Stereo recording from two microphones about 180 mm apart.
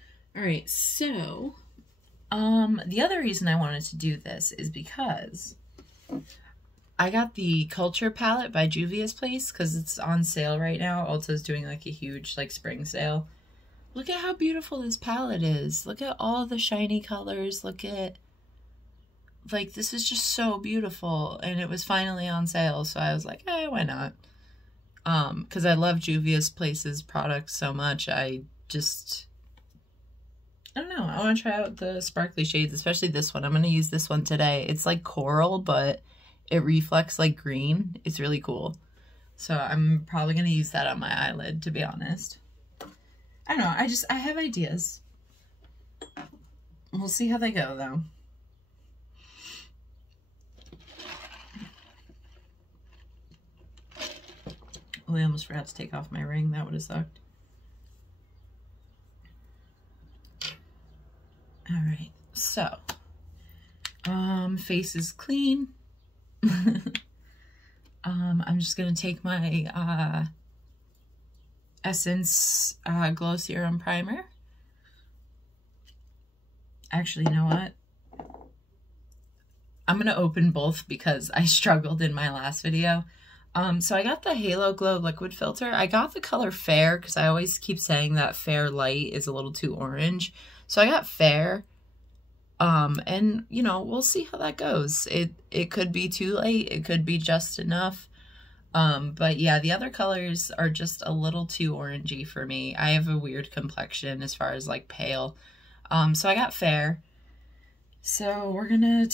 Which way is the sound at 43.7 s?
20° left (ahead or behind).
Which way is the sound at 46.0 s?
55° left (ahead or behind).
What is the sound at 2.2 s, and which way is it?
Speech, 5° left (ahead or behind).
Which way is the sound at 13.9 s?
5° right (ahead or behind).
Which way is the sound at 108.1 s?
10° left (ahead or behind).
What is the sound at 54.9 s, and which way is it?
Speech, 5° left (ahead or behind).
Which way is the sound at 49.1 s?
Centre (ahead or behind).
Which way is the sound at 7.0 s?
5° right (ahead or behind).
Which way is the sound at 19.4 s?
Centre (ahead or behind).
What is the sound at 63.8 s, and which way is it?
Speech, 5° left (ahead or behind).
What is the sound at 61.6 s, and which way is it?
Speech, 10° left (ahead or behind).